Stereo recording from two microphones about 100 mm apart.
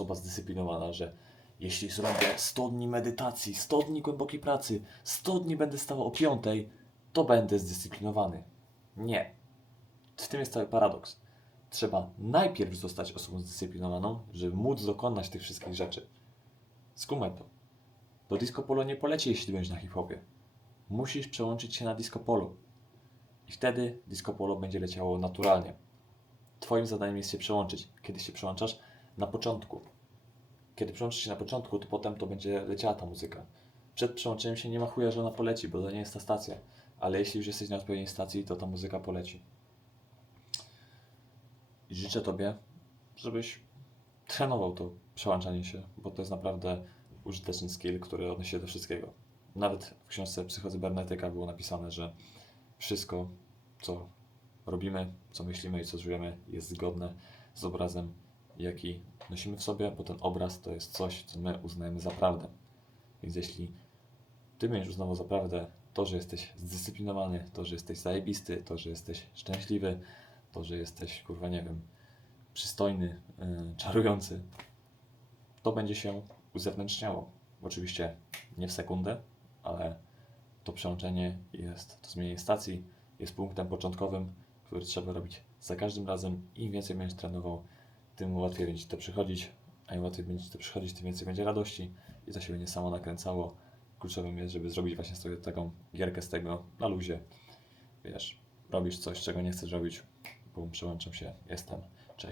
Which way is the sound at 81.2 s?
5° right (ahead or behind).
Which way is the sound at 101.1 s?
5° right (ahead or behind).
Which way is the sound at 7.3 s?
5° right (ahead or behind).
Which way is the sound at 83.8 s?
25° right (ahead or behind).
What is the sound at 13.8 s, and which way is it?
Speech, 55° right (ahead or behind).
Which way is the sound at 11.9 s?
15° right (ahead or behind).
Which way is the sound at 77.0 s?
30° right (ahead or behind).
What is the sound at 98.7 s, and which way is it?
Speech, centre (ahead or behind).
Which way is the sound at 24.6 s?
5° right (ahead or behind).